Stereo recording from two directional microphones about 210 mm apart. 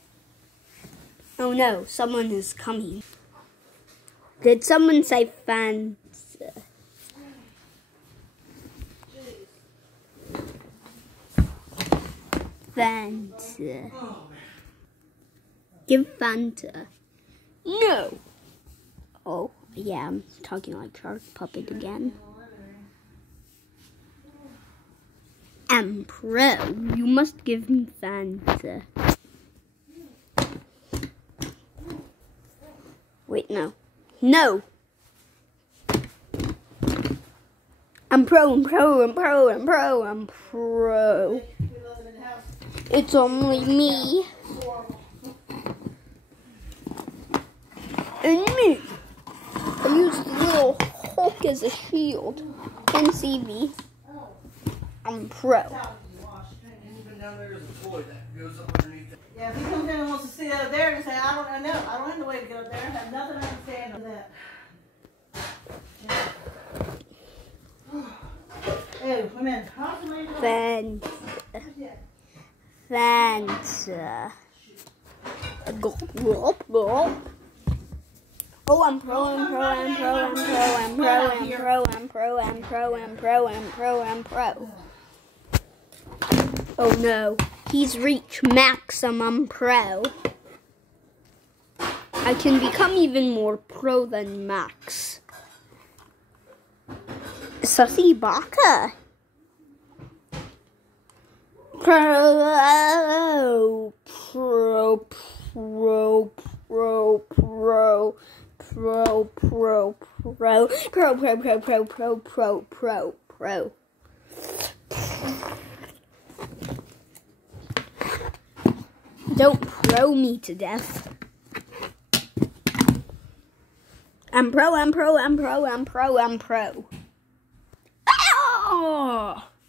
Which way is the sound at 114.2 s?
10° right (ahead or behind).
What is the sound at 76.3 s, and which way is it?
Speech, 10° right (ahead or behind).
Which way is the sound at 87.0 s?
Centre (ahead or behind).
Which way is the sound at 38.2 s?
10° right (ahead or behind).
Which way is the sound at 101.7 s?
5° right (ahead or behind).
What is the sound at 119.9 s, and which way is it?
Speech, 15° left (ahead or behind).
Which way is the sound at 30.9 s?
25° left (ahead or behind).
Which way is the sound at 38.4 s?
25° right (ahead or behind).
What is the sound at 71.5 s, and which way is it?
Throat clearing, 10° left (ahead or behind).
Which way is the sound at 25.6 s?
10° left (ahead or behind).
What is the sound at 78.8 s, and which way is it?
A woman's voice, 30° left (ahead or behind).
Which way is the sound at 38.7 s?
10° right (ahead or behind).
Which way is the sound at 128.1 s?
Centre (ahead or behind).